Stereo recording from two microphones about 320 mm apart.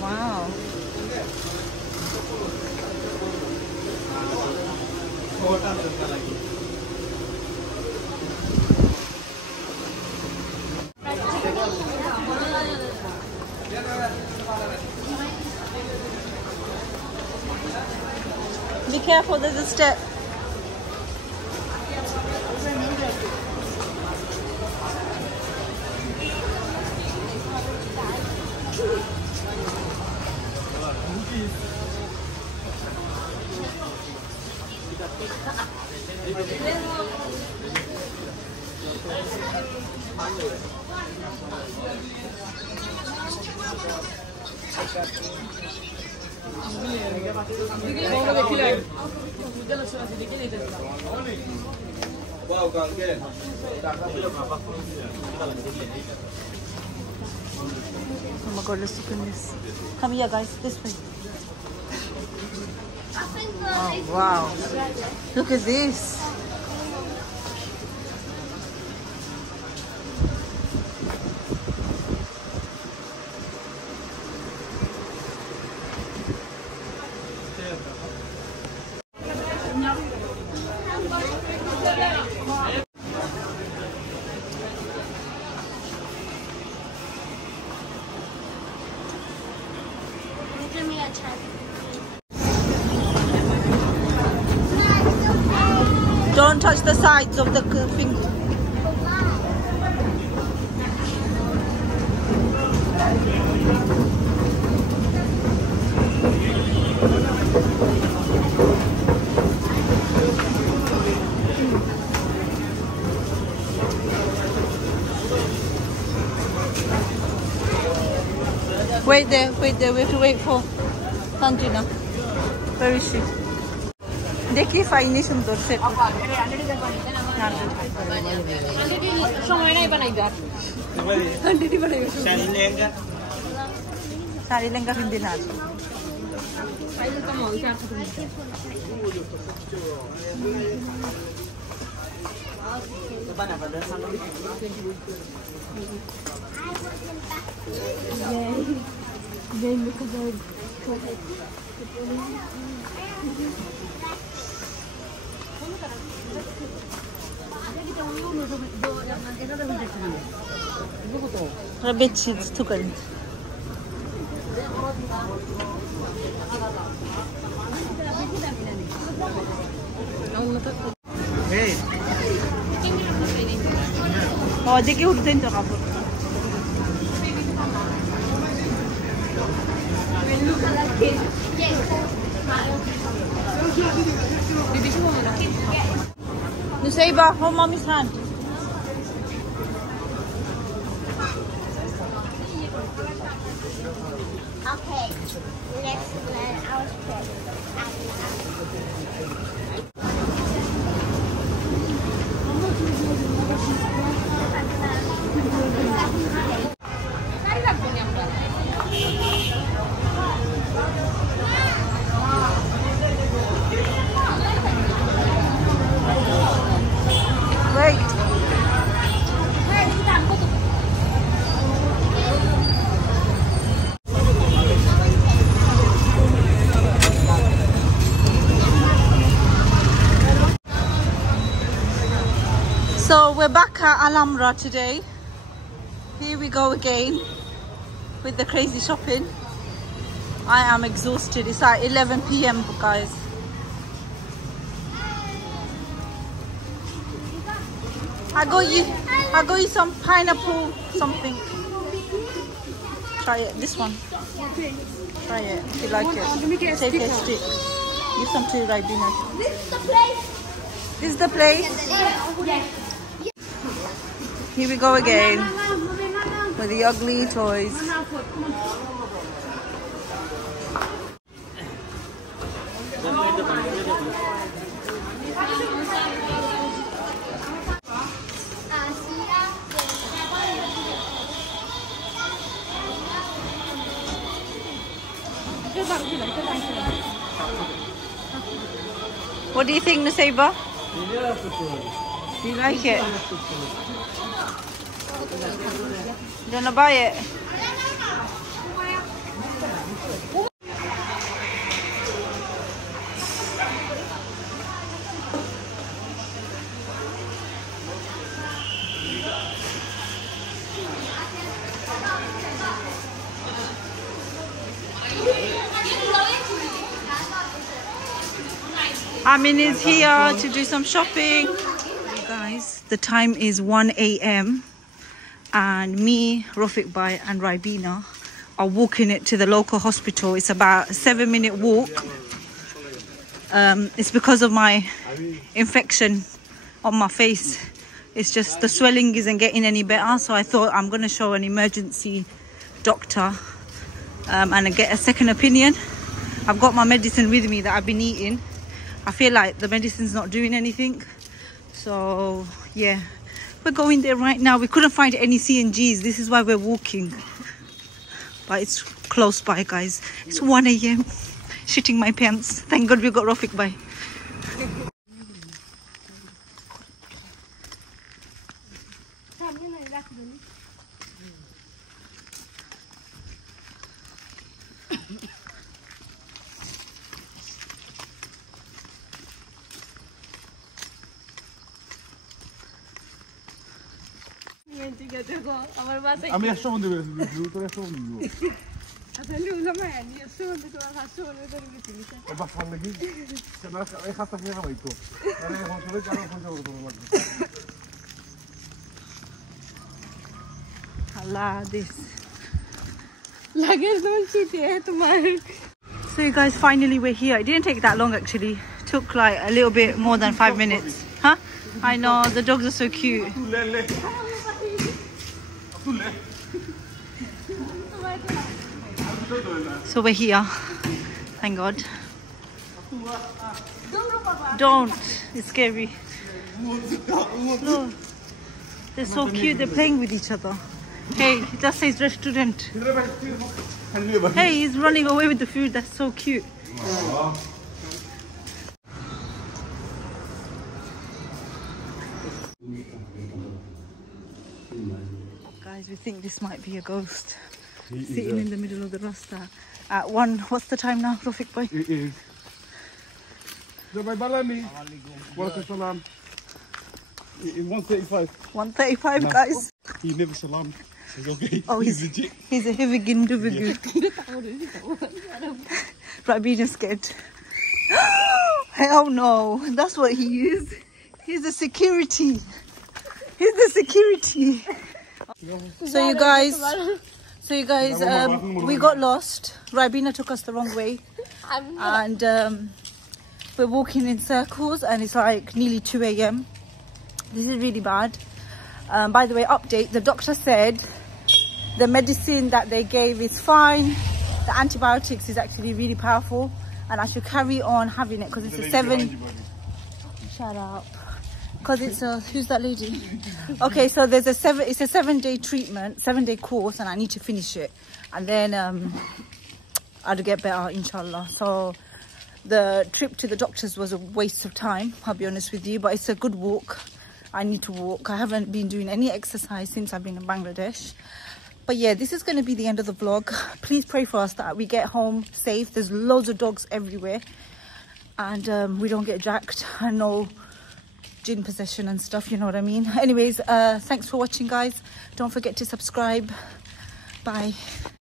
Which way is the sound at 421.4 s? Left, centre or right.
Centre.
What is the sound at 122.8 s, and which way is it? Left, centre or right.
Speech, centre.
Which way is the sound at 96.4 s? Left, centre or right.
Centre.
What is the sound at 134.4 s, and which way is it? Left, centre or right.
Speech, centre.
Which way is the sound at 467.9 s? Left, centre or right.
Centre.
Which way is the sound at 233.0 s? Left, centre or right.
Centre.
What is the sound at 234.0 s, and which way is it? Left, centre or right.
A woman's voice, centre.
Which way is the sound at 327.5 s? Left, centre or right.
Centre.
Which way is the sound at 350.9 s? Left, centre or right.
Centre.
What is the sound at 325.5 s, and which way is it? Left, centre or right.
A woman's voice, centre.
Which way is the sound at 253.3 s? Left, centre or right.
Centre.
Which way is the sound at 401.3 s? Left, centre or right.
Centre.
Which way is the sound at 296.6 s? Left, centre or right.
Centre.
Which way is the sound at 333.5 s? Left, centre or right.
Centre.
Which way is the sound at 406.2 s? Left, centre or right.
Centre.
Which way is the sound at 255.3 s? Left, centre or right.
Centre.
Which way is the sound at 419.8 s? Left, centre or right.
Centre.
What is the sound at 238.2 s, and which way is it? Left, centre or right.
A woman's voice, centre.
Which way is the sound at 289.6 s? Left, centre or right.
Centre.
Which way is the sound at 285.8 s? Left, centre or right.
Centre.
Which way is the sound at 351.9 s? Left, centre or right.
Centre.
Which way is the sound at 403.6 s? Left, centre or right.
Right.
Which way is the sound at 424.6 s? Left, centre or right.
Centre.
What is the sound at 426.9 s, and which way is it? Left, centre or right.
Speech, left.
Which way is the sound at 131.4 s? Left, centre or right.
Right.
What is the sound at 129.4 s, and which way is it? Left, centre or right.
A woman's voice, right.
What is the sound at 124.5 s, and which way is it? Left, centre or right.
Speech, centre.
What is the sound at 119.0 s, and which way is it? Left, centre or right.
Speech, centre.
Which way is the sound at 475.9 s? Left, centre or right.
Centre.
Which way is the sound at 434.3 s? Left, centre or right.
Centre.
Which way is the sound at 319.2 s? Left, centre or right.
Centre.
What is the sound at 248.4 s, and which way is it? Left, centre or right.
A woman's voice, centre.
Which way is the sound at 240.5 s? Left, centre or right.
Centre.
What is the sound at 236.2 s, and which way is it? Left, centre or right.
A woman's voice, centre.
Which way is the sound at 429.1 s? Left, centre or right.
Centre.